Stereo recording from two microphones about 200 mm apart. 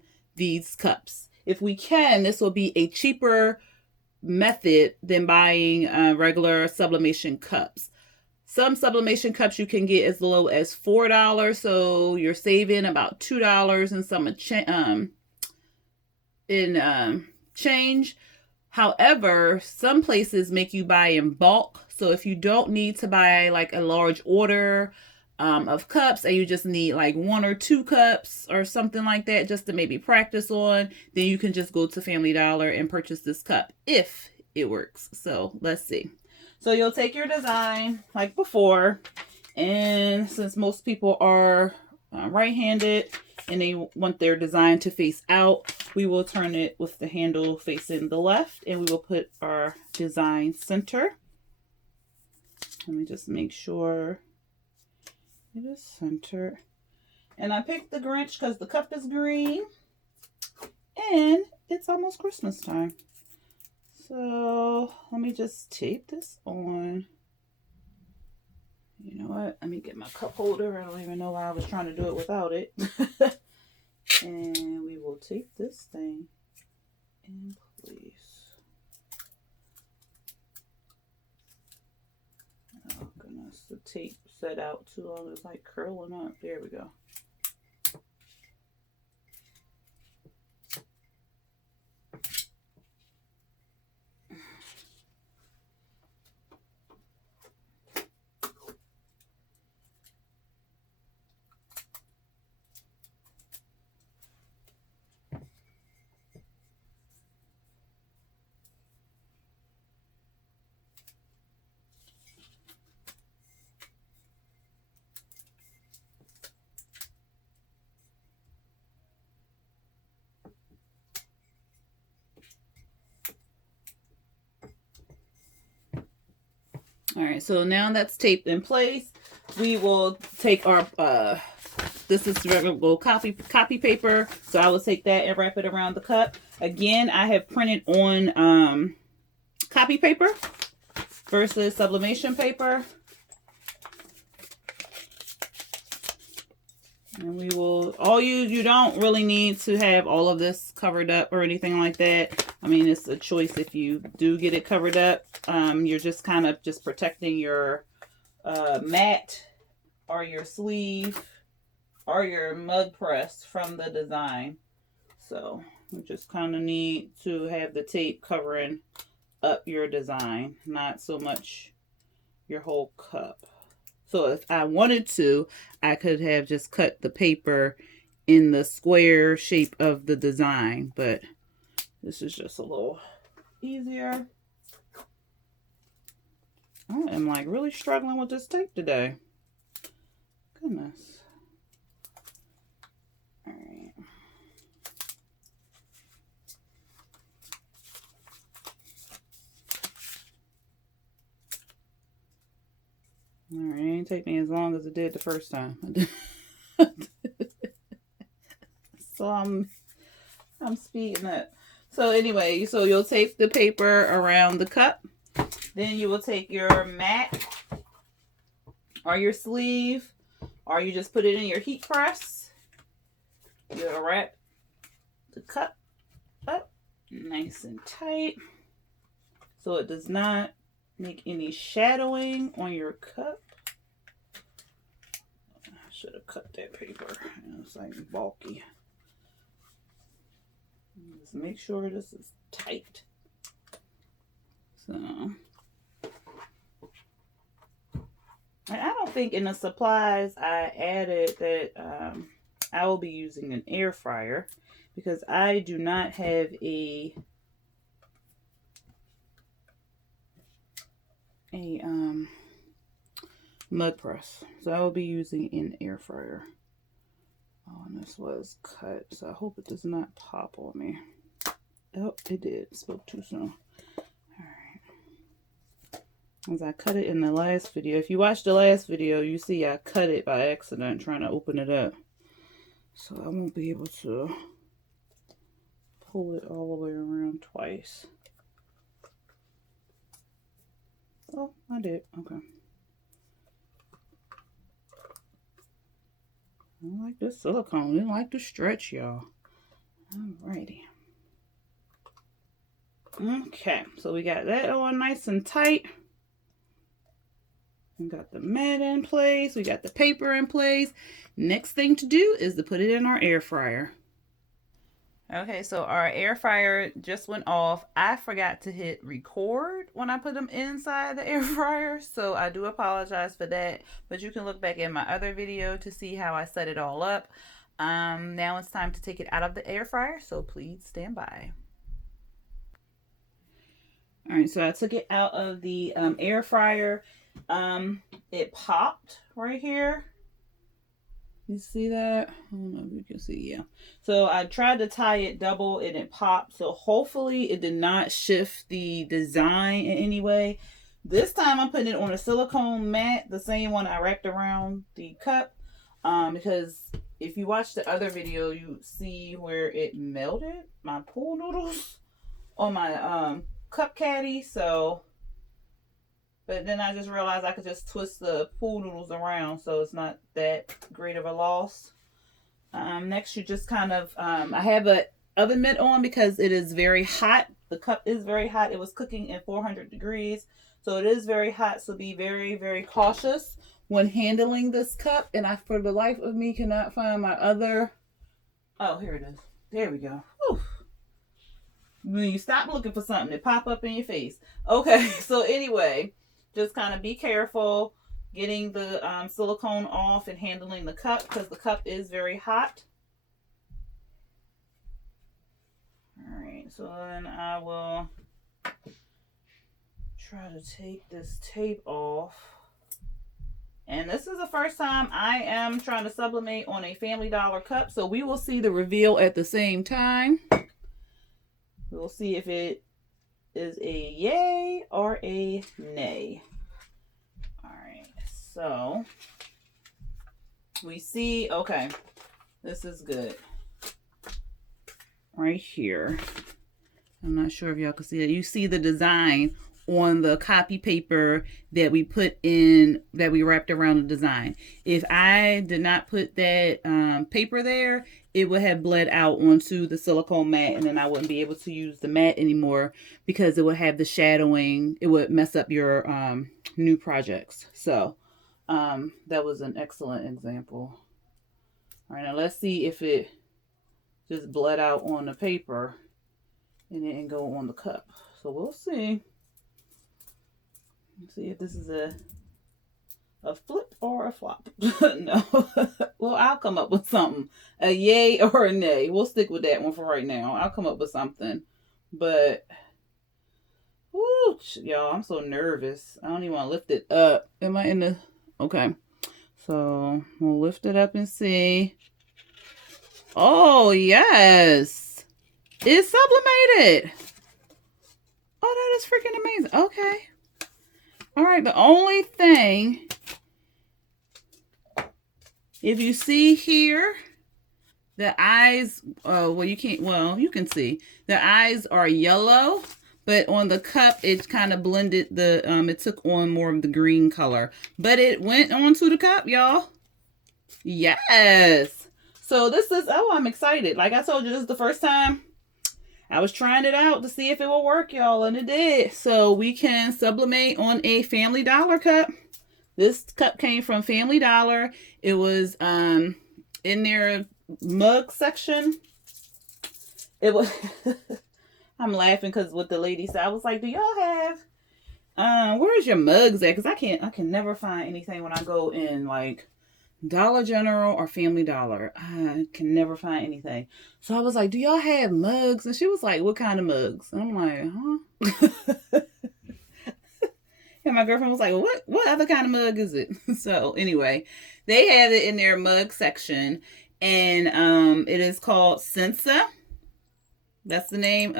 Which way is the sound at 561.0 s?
50° right (ahead or behind).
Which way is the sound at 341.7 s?
30° right (ahead or behind).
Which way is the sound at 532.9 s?
30° right (ahead or behind).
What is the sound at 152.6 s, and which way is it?
Speech, 40° right (ahead or behind).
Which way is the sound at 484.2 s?
30° right (ahead or behind).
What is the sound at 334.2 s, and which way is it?
Speech, 45° right (ahead or behind).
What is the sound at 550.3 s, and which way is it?
Speech, 50° right (ahead or behind).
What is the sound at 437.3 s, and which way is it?
Speech, 40° right (ahead or behind).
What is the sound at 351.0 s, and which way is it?
Speech, 30° right (ahead or behind).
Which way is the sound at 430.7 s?
10° right (ahead or behind).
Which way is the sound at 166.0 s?
35° right (ahead or behind).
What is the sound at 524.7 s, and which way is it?
Speech, 30° right (ahead or behind).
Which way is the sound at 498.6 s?
45° right (ahead or behind).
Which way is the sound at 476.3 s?
35° right (ahead or behind).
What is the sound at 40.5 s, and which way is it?
Speech, 35° right (ahead or behind).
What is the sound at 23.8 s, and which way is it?
Speech, 40° right (ahead or behind).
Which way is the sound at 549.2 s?
35° right (ahead or behind).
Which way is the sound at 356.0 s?
25° right (ahead or behind).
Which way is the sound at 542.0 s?
25° right (ahead or behind).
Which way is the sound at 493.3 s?
45° right (ahead or behind).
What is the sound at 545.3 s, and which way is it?
Speech, 35° right (ahead or behind).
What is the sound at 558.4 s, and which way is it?
Cough, 40° right (ahead or behind).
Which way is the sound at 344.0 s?
30° right (ahead or behind).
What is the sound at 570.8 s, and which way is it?
Speech, 50° right (ahead or behind).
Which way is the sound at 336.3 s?
40° right (ahead or behind).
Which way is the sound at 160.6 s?
5° right (ahead or behind).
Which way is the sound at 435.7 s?
45° right (ahead or behind).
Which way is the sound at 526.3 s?
40° right (ahead or behind).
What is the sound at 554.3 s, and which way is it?
Speech, 35° right (ahead or behind).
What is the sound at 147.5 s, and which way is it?
Speech, 40° right (ahead or behind).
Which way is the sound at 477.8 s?
30° right (ahead or behind).